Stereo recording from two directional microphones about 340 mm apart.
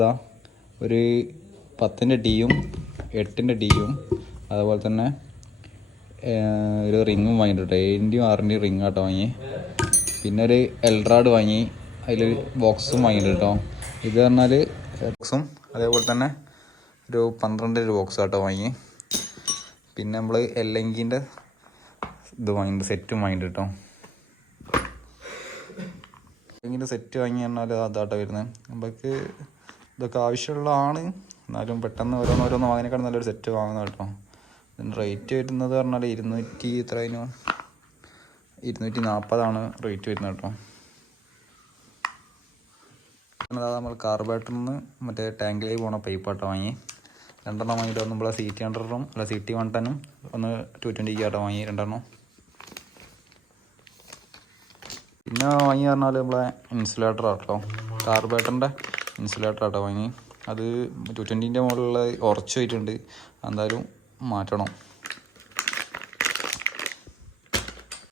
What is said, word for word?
ഒരു പത്തിൻ്റെ ഡിയും എട്ടിൻ്റെ ഡിയും അതുപോലെ തന്നെ ഒരു റിങ്ങും വാങ്ങിയിട്ടോ. ഏഴിൻ്റെയും ആറിൻ്റെയും റിങ് ആട്ടോ വാങ്ങി. പിന്നെ ഒരു എൽറാഡ് വാങ്ങി, അതിലൊരു ബോക്സും വാങ്ങിയിട്ട് കേട്ടോ. ഇത് പറഞ്ഞാൽ ബോക്സും അതേപോലെ തന്നെ ഒരു പന്ത്രണ്ട് ഒരു ബോക്സ് ആട്ടോ വാങ്ങി. പിന്നെ നമ്മൾ എല്ലെങ്കിൻ്റെ ഇത് വാങ്ങിയിട്ട് സെറ്റും വാങ്ങിയിട്ട് കേട്ടോ. എല്ലെങ്കിൻ്റെ സെറ്റ് വാങ്ങി പറഞ്ഞാൽ അതാട്ടോ വരുന്നത്. നമുക്ക് ഇതൊക്കെ ആവശ്യമുള്ളതാണ്, എന്നാലും പെട്ടെന്ന് ഓരോന്നോരോന്ന് വാങ്ങിനേക്കാൾ നല്ലൊരു സെറ്റ് വാങ്ങുന്നത് കേട്ടോ. ഇതിന് റേറ്റ് വരുന്നത് പറഞ്ഞാൽ ഇരുന്നൂറ്റി എത്രതിനോ ഇരുന്നൂറ്റി നാൽപ്പതാണ് റേറ്റ് വരുന്നത് കേട്ടോ. അതായത് നമ്മൾ കാർബറേറ്ററിൽ നിന്ന് മറ്റേ ടാങ്കിലേക്ക് പോകണ പൈപ്പാട്ടോ വാങ്ങി. രണ്ടെണ്ണം വാങ്ങിയിട്ട് ഒന്ന് നമ്മളെ സി ടി ഹൺഡ്രഡും അല്ല സി ടി വൺ ടെന്നും ഒന്ന് ടു ട്വൻറ്റിക്ക് ആട്ടോ വാങ്ങി രണ്ടെണ്ണം. പിന്നെ വാങ്ങി പറഞ്ഞാൽ നമ്മളെ ഇൻസുലേറ്റർ ആട്ടോ, കാർബറേറ്ററിൻ്റെ ഇൻസുലേറ്റർ ആട്ടോ വാങ്ങി. അത് ടു ട്വൻറ്റീൻ്റെ മുകളിലുള്ള ഉറച്ചു പോയിട്ടുണ്ട്, എന്തായാലും മാറ്റണം.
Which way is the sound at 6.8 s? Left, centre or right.
Centre.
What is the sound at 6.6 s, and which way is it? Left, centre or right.
Speech, centre.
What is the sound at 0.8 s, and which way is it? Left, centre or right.
Speech, centre.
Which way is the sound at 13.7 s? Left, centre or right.
Centre.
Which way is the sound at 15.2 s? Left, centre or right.
Centre.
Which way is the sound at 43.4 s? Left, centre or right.
Centre.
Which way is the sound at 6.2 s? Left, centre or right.
Centre.